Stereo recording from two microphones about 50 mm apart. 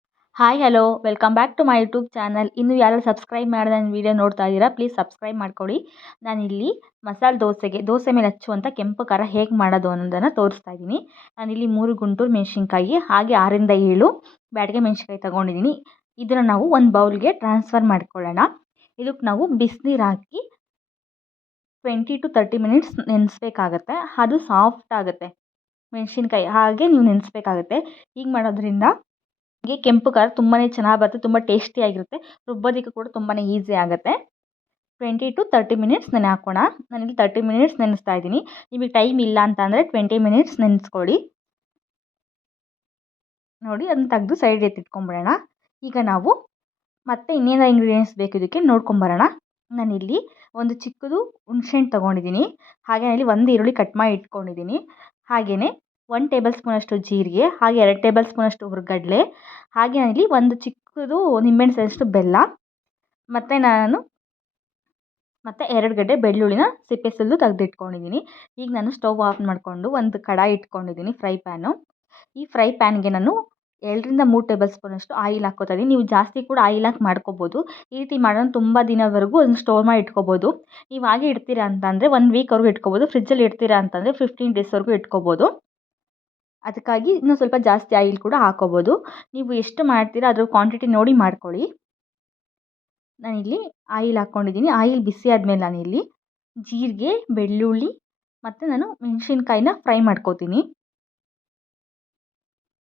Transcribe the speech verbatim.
Hi hello welcome back to my YouTube channel. ಇನ್ನು ಯಾರು subscribe ಮಾಡಿದ ನನ್ನ ವೀಡಿಯೋ ನೋಡ್ತಾ ಇದ್ದೀರಾ, ಪ್ಲೀಸ್ ಸಬ್ಸ್ಕ್ರೈಬ್ ಮಾಡ್ಕೊಳ್ಳಿ. ನಾನಿಲ್ಲಿ ಮಸಾಲೆ ದೋಸೆಗೆ ದೋಸೆ ಮೇಲೆ ಹಚ್ಚುವಂಥ ಕೆಂಪು ಖಾರ ಹೇಗೆ ಮಾಡೋದು ಅನ್ನೋದನ್ನು ತೋರಿಸ್ತಾ ಇದ್ದೀನಿ. ನಾನಿಲ್ಲಿ ಮೂರು ಗುಂಟೂರು ಮೆಣಸಿನ್ಕಾಯಿ ಹಾಗೆ ಆರಿಂದ ಏಳು ಬ್ಯಾಡಗೆ ಮೆಣಸಿನ್ಕಾಯಿ ತೊಗೊಂಡಿದ್ದೀನಿ. ಇದನ್ನು ನಾವು ಒಂದು ಬೌಲ್ಗೆ ಟ್ರಾನ್ಸ್ಫರ್ ಮಾಡ್ಕೊಳ್ಳೋಣ. ಇದಕ್ಕೆ ನಾವು ಬಿಸಿನೀರು ಹಾಕಿ ಟ್ವೆಂಟಿ ಟು ತರ್ಟಿ ಮಿನಿಟ್ಸ್ ನೆನೆಸ್ಬೇಕಾಗತ್ತೆ. ಅದು ಸಾಫ್ಟ್ ಆಗುತ್ತೆ ಮೆಣಸಿನ್ಕಾಯಿ, ಹಾಗೆ ನೀವು ನೆನೆಸ್ಬೇಕಾಗತ್ತೆ. ಹೀಗೆ ಮಾಡೋದ್ರಿಂದ ಹೀಗೆ ಕೆಂಪು ಖಾರ ತುಂಬಾ ಚೆನ್ನಾಗಿ ಬರುತ್ತೆ, ತುಂಬ ಟೇಸ್ಟಿಯಾಗಿರುತ್ತೆ, ರುಬ್ಬೋದಕ್ಕೆ ಕೂಡ ತುಂಬಾ ಈಸಿ ಆಗುತ್ತೆ. ಟ್ವೆಂಟಿ ಟು ತರ್ಟಿ ಮಿನಿಟ್ಸ್ ನೆನೆ ಹಾಕೋಣ. ನಾನಿಲ್ಲಿ ತರ್ಟಿ ಮಿನಿಟ್ಸ್ ನೆನೆಸ್ತಾ ಇದ್ದೀನಿ. ನಿಮಗೆ ಟೈಮ್ ಇಲ್ಲ ಅಂತ ಅಂದರೆ ಟ್ವೆಂಟಿ ಮಿನಿಟ್ಸ್ ನೆನೆಸ್ಕೊಳ್ಳಿ. ನೋಡಿ, ಅದನ್ನು ತೆಗೆದು ಸೈಡ್ ಎತ್ತಿಟ್ಕೊಂಬಿಡೋಣ. ಈಗ ನಾವು ಮತ್ತೆ ಇನ್ನೇನು ಇಂಗ್ರೀಡಿಯೆಂಟ್ಸ್ ಬೇಕು ಇದಕ್ಕೆ ನೋಡ್ಕೊಂಬರೋಣ. ನಾನಿಲ್ಲಿ ಒಂದು ಚಿಕ್ಕದು ಹುಣಸೆಹಣ್ಣು ತೊಗೊಂಡಿದ್ದೀನಿ. ಹಾಗೆ ನಾನಿಲ್ಲಿ ಒಂದು ಈರುಳ್ಳಿ ಕಟ್ ಮಾಡಿ ಇಟ್ಕೊಂಡಿದ್ದೀನಿ. ಹಾಗೆಯೇ ಒಂದು ಟೇಬಲ್ ಸ್ಪೂನಷ್ಟು ಜೀರಿಗೆ, ಹಾಗೆ ಎರಡು ಟೇಬಲ್ ಸ್ಪೂನಷ್ಟು ಹುರ್ಗಡ್ಲೆ, ಹಾಗೆ ನಾನಿಲ್ಲಿ ಒಂದು ಚಿಕ್ಕದು ನಿಂಬೆಹಣ್ಣು ಸೈಜಷ್ಟು ಬೆಲ್ಲ, ಮತ್ತು ನಾನು ಮತ್ತು ಎರಡು ಗಡ್ಡೆ ಬೆಳ್ಳುಳ್ಳಿನ ಸಿಪ್ಪೆ ಸುಲಿದು ತೆಗೆದಿಟ್ಕೊಂಡಿದ್ದೀನಿ. ಈಗ ನಾನು ಸ್ಟವ್ ಆಫ್ ಮಾಡಿಕೊಂಡು ಒಂದು ಕಡಾಯಿ ಇಟ್ಕೊಂಡಿದ್ದೀನಿ, ಫ್ರೈ ಪ್ಯಾನು. ಈ ಫ್ರೈ ಪ್ಯಾನ್ಗೆ ನಾನು ಎರಡರಿಂದ ಮೂರು ಟೇಬಲ್ ಸ್ಪೂನಷ್ಟು ಆಯಿಲ್ ಹಾಕ್ಕೋತಾ ಇದ್ದೀನಿ. ನೀವು ಜಾಸ್ತಿ ಕೂಡ ಆಯಿಲ್ ಹಾಕಿ ಮಾಡ್ಕೋಬೋದು. ಈ ರೀತಿ ಮಾಡೋಣ ತುಂಬ ದಿನವರೆಗೂ ಅದನ್ನು ಸ್ಟೋರ್ ಮಾಡಿ ಇಟ್ಕೋಬೋದು. ನೀವು ಹಾಗೆ ಇಡ್ತೀರಾ ಅಂತಂದರೆ ಒನ್ ವೀಕ್ವರೆಗೂ ಇಟ್ಕೋಬೋದು. ಫ್ರಿಜ್ಜಲ್ಲಿ ಇಡ್ತೀರಾ ಅಂತಂದರೆ ಫಿಫ್ಟೀನ್ ಡೇಸ್ವರೆಗೂ ಇಟ್ಕೋಬೋದು. ಅದಕ್ಕಾಗಿ ಇನ್ನೂ ಸ್ವಲ್ಪ ಜಾಸ್ತಿ ಆಯಿಲ್ ಕೂಡ ಹಾಕೋಬೋದು. ನೀವು ಎಷ್ಟು ಮಾಡ್ತೀರಾ ಅದ್ರ ಕ್ವಾಂಟಿಟಿ ನೋಡಿ ಮಾಡ್ಕೊಳ್ಳಿ. ನಾನಿಲ್ಲಿ ಆಯಿಲ್ ಹಾಕ್ಕೊಂಡಿದ್ದೀನಿ. ಆಯಿಲ್ ಬಿಸಿ ಆದಮೇಲೆ ನಾನಿಲ್ಲಿ ಜೀರಿಗೆ, ಬೆಳ್ಳುಳ್ಳಿ ಮತ್ತು ನಾನು ಮೆಣಸಿನ್ಕಾಯಿನ ಫ್ರೈ ಮಾಡ್ಕೋತೀನಿ.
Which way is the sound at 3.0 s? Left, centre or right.
Centre.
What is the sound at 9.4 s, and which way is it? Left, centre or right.
A woman's voice, left.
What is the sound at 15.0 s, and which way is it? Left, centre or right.
Speech, left.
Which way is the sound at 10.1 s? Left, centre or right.
Left.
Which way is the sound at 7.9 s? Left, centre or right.
Left.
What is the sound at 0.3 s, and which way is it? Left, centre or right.
A woman's voice, centre.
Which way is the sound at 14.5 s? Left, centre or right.
Left.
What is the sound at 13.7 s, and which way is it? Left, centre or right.
Speech, left.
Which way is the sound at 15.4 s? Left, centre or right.
Left.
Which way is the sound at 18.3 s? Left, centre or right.
Left.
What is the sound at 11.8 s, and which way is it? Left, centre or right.
A woman's voice, centre.